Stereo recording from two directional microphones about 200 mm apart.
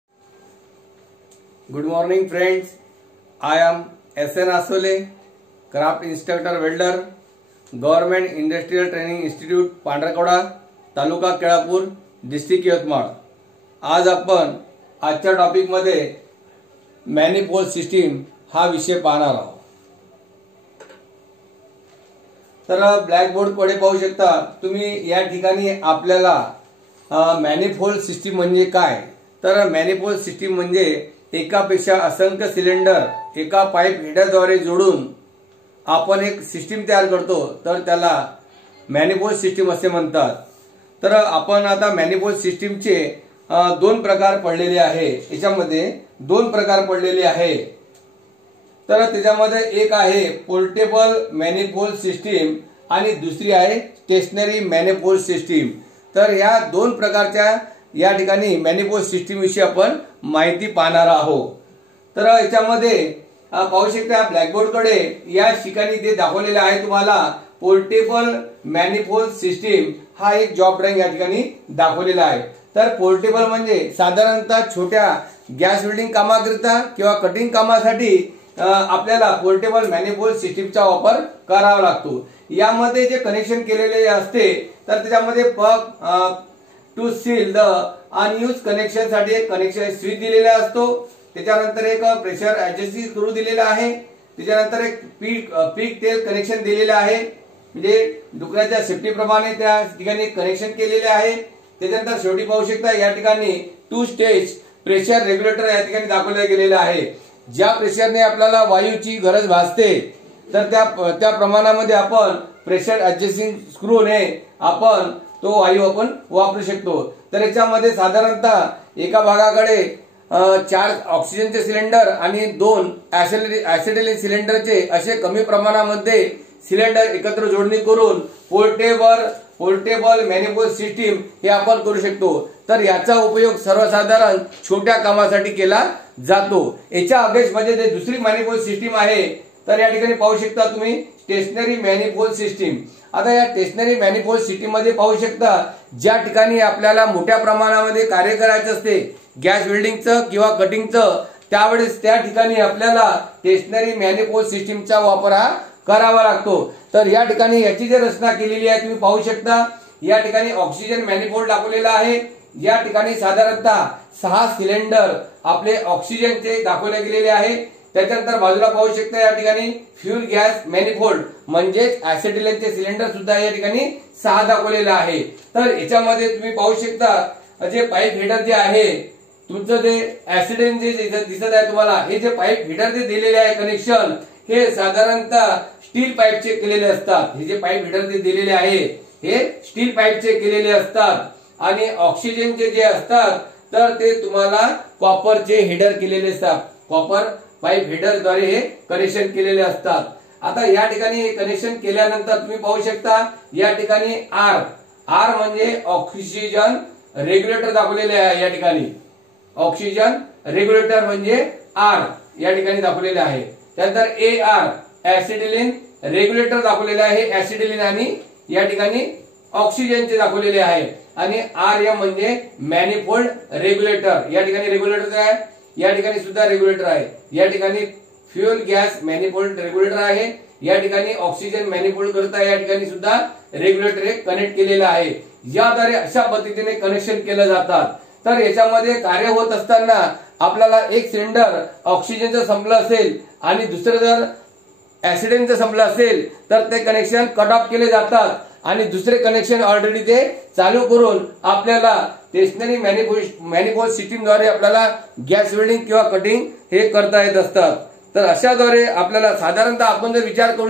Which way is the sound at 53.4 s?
20° right (ahead or behind).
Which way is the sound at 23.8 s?
15° right (ahead or behind).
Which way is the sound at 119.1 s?
15° right (ahead or behind).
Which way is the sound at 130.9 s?
20° right (ahead or behind).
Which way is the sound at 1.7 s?
5° right (ahead or behind).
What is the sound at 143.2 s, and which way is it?
Speech, 20° right (ahead or behind).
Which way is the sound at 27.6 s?
20° right (ahead or behind).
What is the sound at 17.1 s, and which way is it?
A man's voice, 30° right (ahead or behind).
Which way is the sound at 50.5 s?
25° right (ahead or behind).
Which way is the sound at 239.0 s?
15° right (ahead or behind).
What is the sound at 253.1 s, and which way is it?
A man's voice, 10° right (ahead or behind).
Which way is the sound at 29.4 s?
5° right (ahead or behind).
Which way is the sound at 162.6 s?
25° right (ahead or behind).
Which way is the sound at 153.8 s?
15° right (ahead or behind).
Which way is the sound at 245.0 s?
15° right (ahead or behind).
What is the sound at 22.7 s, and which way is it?
Speech, 10° right (ahead or behind).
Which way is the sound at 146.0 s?
10° right (ahead or behind).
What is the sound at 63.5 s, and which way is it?
A man's voice, 10° right (ahead or behind).